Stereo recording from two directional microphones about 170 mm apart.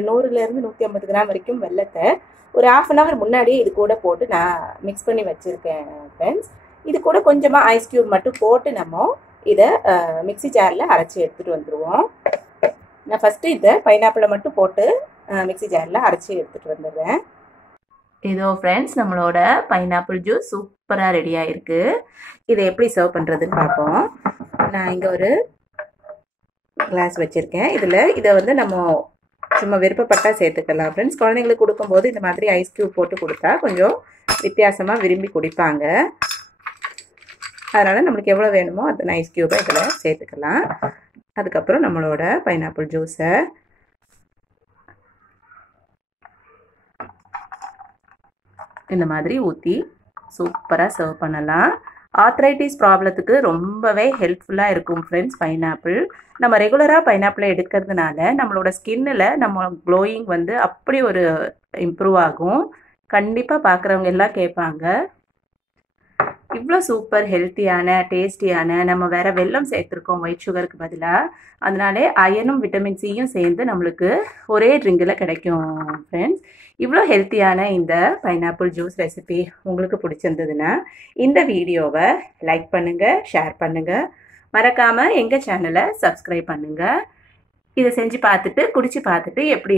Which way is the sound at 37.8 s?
15° right (ahead or behind).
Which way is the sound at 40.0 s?
15° right (ahead or behind).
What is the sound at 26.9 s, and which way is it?
Speech, 15° right (ahead or behind).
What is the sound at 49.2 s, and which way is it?
Speech, 10° right (ahead or behind).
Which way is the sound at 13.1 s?
5° left (ahead or behind).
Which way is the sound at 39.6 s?
10° left (ahead or behind).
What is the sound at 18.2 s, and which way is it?
Speech, 10° right (ahead or behind).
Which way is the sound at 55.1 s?
Centre (ahead or behind).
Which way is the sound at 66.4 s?
15° right (ahead or behind).